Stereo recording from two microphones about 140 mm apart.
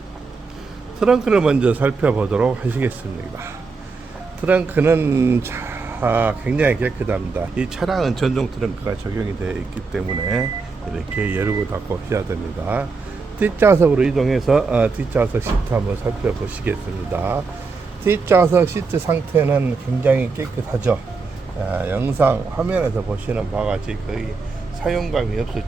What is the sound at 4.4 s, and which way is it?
Speech, 10° right (ahead or behind).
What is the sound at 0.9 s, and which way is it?
Speech, 5° right (ahead or behind).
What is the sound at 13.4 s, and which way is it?
Speech, 15° right (ahead or behind).